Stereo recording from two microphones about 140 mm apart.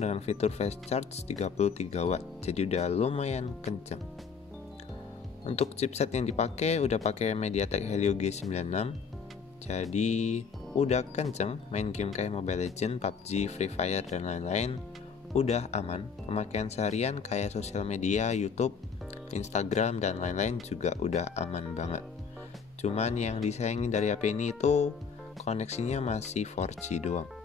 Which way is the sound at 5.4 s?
50° left (ahead or behind).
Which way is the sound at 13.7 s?
50° left (ahead or behind).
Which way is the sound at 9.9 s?
55° left (ahead or behind).